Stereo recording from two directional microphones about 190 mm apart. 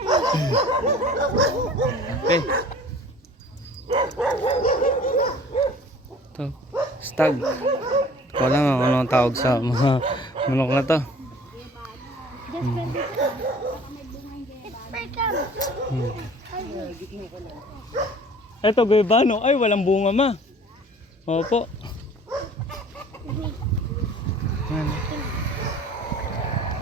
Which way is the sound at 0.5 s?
30° right (ahead or behind).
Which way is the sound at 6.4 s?
5° left (ahead or behind).